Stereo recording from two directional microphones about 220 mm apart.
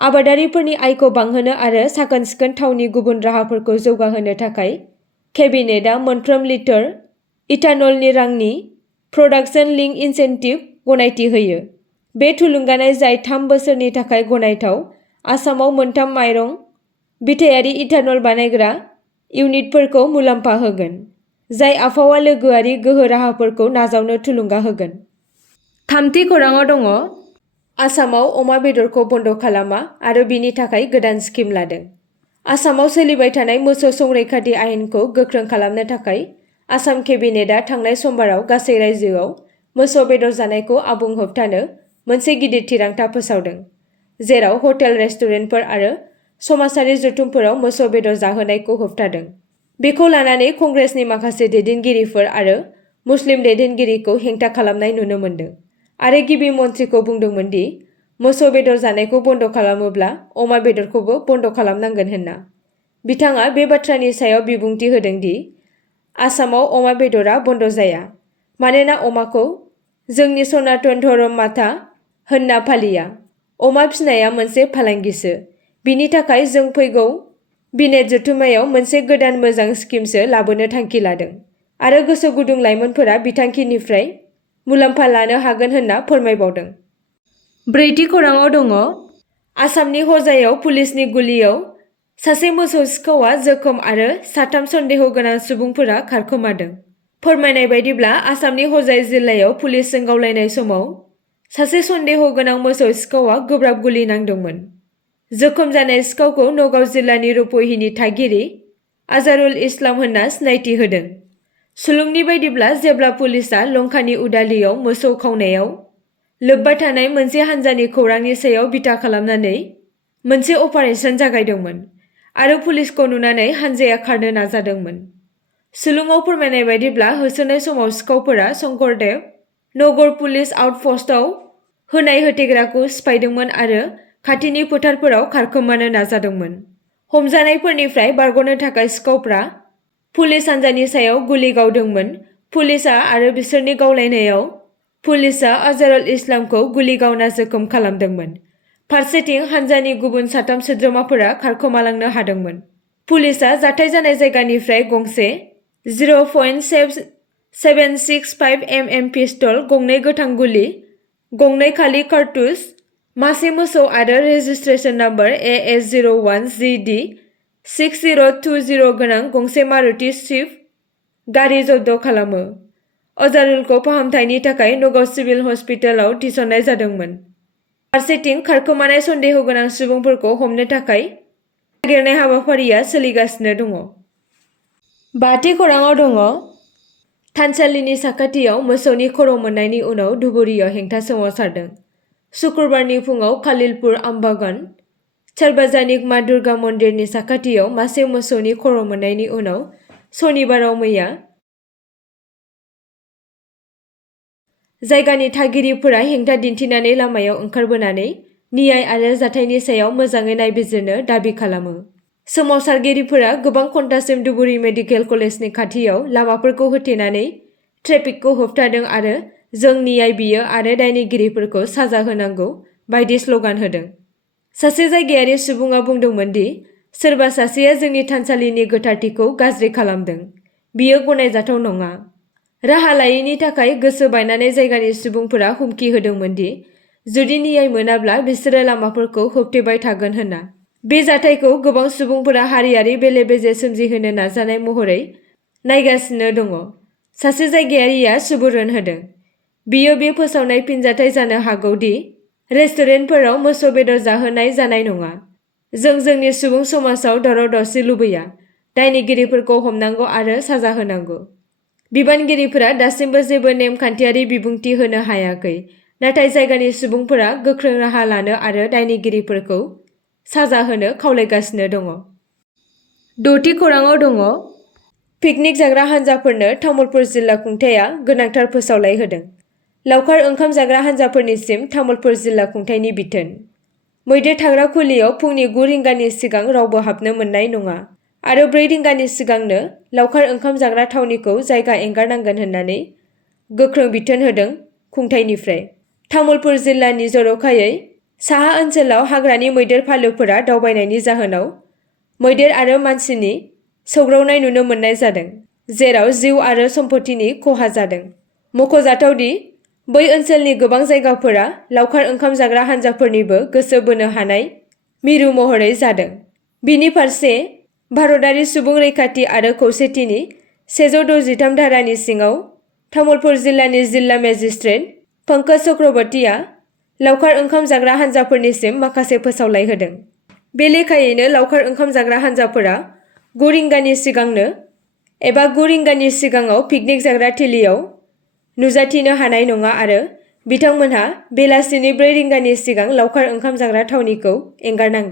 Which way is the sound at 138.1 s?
35° left (ahead or behind).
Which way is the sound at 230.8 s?
35° left (ahead or behind).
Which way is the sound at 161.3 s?
35° left (ahead or behind).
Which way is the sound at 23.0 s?
30° left (ahead or behind).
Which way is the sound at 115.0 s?
35° left (ahead or behind).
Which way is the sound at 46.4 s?
35° left (ahead or behind).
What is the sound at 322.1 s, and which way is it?
A woman's voice, 35° left (ahead or behind).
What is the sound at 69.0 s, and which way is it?
A woman's voice, 35° left (ahead or behind).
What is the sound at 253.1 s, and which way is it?
A woman's voice, 35° left (ahead or behind).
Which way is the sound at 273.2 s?
45° left (ahead or behind).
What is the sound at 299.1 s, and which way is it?
A woman's voice, 35° left (ahead or behind).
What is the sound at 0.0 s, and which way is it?
A woman's voice, 25° left (ahead or behind).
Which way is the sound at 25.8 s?
40° left (ahead or behind).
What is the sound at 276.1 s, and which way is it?
A woman's voice, 35° left (ahead or behind).